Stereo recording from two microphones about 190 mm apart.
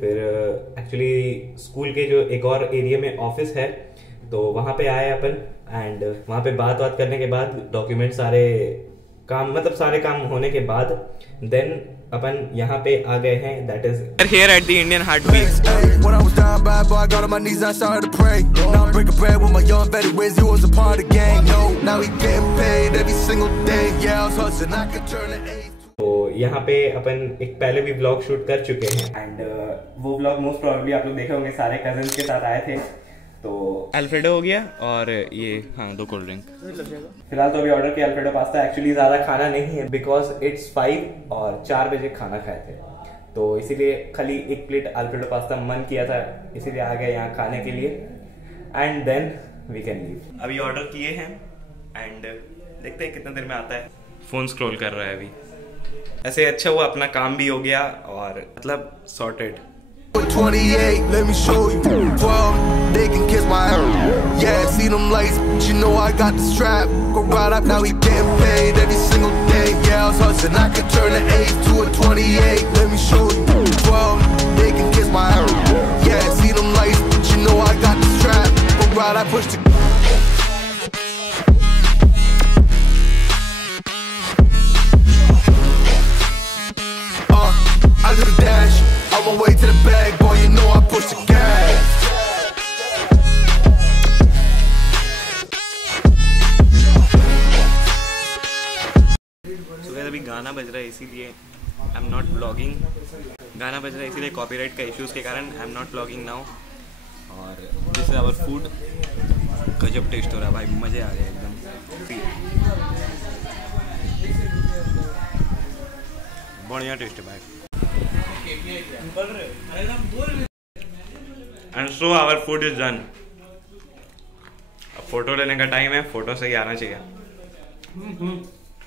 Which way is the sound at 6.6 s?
Centre (ahead or behind).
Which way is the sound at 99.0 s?
Centre (ahead or behind).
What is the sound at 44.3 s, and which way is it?
Speech, 60° right (ahead or behind).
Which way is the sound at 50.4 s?
5° left (ahead or behind).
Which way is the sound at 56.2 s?
20° left (ahead or behind).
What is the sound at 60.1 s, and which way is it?
Music, centre (ahead or behind).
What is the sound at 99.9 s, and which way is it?
Speech, centre (ahead or behind).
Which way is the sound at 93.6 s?
Centre (ahead or behind).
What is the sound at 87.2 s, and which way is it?
Music, centre (ahead or behind).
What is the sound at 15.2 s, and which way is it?
Music, centre (ahead or behind).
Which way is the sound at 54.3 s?
5° left (ahead or behind).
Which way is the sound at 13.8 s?
Centre (ahead or behind).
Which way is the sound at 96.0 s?
Centre (ahead or behind).